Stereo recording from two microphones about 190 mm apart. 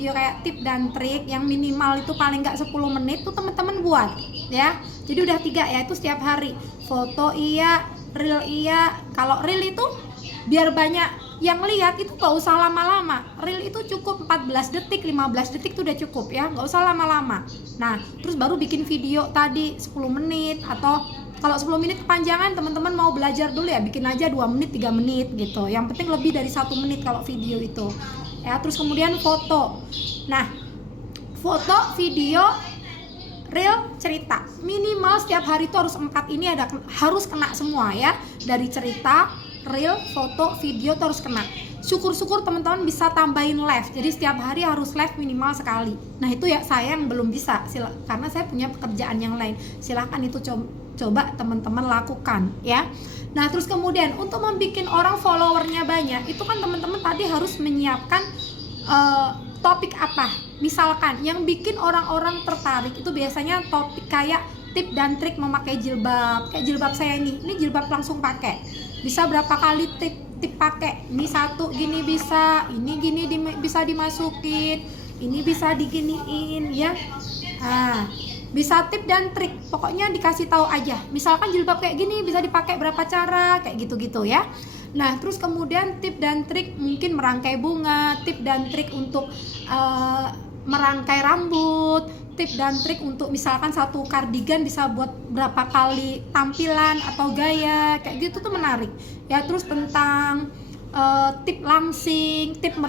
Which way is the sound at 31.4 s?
10° right (ahead or behind).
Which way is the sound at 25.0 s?
10° right (ahead or behind).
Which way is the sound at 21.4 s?
15° right (ahead or behind).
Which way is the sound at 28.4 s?
10° right (ahead or behind).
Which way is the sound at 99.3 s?
15° right (ahead or behind).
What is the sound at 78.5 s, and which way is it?
A woman's voice, 15° right (ahead or behind).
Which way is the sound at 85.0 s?
50° left (ahead or behind).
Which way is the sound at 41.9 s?
15° right (ahead or behind).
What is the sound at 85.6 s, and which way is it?
A woman's voice, 15° right (ahead or behind).